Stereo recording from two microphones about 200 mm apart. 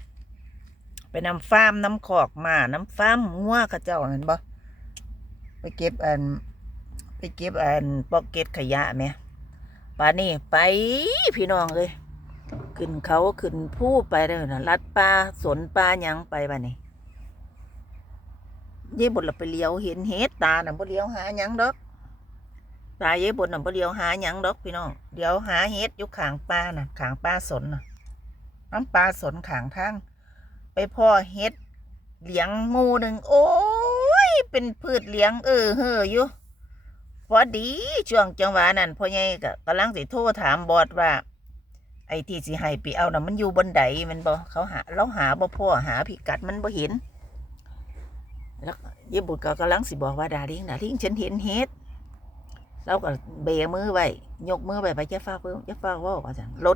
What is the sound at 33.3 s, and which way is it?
Speech, 5° right (ahead or behind).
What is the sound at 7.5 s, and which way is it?
Speech, centre (ahead or behind).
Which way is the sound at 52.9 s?
5° left (ahead or behind).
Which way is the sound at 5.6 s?
15° right (ahead or behind).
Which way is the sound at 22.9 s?
5° left (ahead or behind).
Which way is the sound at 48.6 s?
15° left (ahead or behind).